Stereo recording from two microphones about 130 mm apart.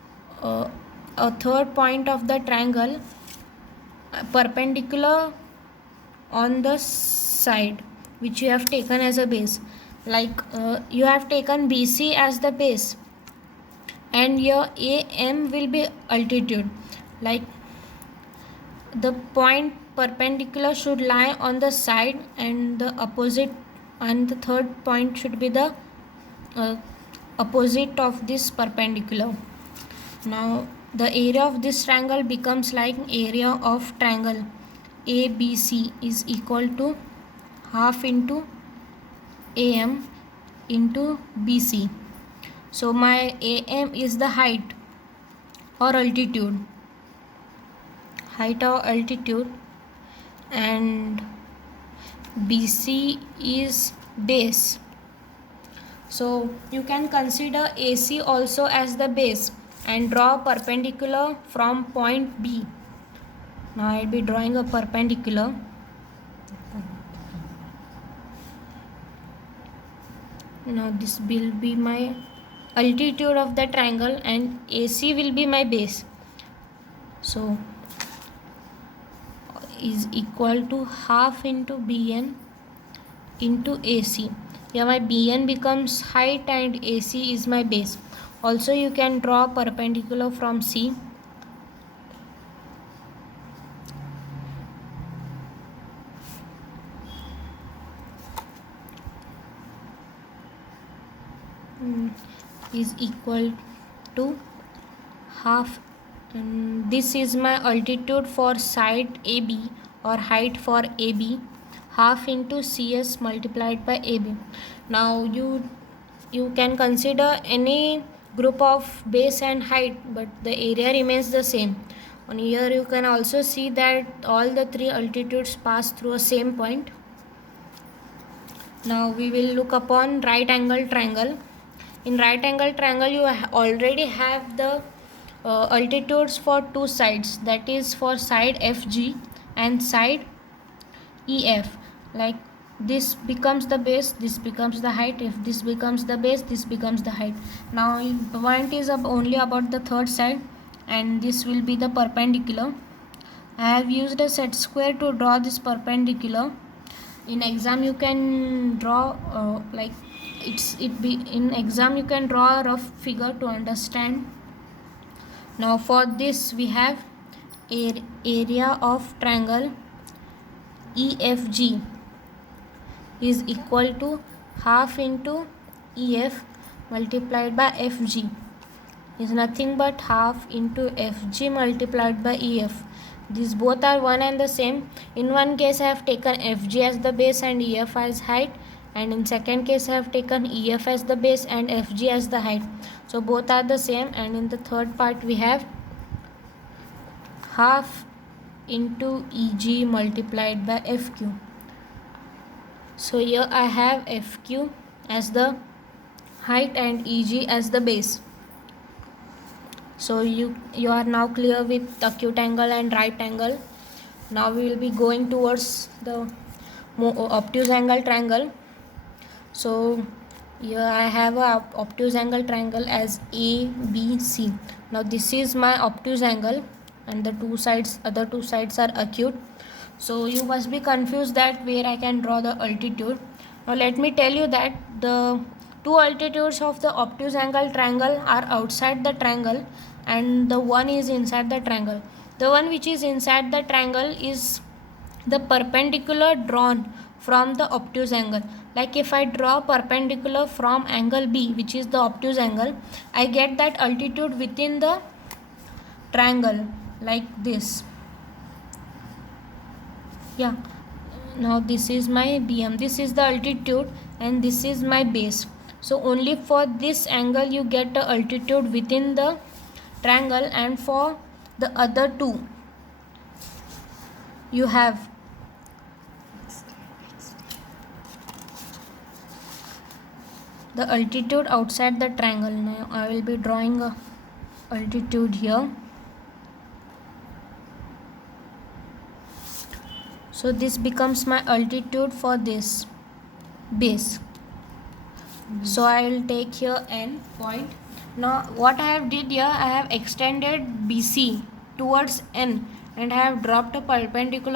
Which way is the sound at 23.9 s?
40° left (ahead or behind).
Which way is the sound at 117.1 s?
50° left (ahead or behind).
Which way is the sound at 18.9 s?
40° left (ahead or behind).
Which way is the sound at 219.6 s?
40° left (ahead or behind).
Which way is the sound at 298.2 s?
30° left (ahead or behind).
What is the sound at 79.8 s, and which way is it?
A woman's voice, 45° left (ahead or behind).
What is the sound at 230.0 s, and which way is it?
Speech, 45° left (ahead or behind).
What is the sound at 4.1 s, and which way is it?
A woman's voice, 40° left (ahead or behind).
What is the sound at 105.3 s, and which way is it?
Speech, 40° left (ahead or behind).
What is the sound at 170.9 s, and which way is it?
A woman's voice, 30° left (ahead or behind).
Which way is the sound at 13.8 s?
45° left (ahead or behind).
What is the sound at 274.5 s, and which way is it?
A woman's voice, 30° left (ahead or behind).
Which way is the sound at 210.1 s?
35° left (ahead or behind).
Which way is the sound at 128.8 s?
40° left (ahead or behind).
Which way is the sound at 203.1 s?
50° left (ahead or behind).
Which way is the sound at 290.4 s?
35° left (ahead or behind).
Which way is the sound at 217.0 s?
40° left (ahead or behind).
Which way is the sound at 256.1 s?
30° left (ahead or behind).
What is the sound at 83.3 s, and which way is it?
A woman's voice, 40° left (ahead or behind).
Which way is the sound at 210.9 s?
20° left (ahead or behind).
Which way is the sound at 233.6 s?
50° left (ahead or behind).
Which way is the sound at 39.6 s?
40° left (ahead or behind).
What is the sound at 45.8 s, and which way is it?
A woman's voice, 35° left (ahead or behind).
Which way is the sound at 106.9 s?
45° left (ahead or behind).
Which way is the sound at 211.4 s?
35° left (ahead or behind).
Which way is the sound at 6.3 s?
50° left (ahead or behind).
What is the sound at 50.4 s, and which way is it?
A woman's voice, 40° left (ahead or behind).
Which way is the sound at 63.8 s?
45° left (ahead or behind).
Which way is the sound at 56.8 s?
55° left (ahead or behind).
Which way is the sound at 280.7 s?
30° left (ahead or behind).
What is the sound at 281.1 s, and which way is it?
A woman's voice, 30° left (ahead or behind).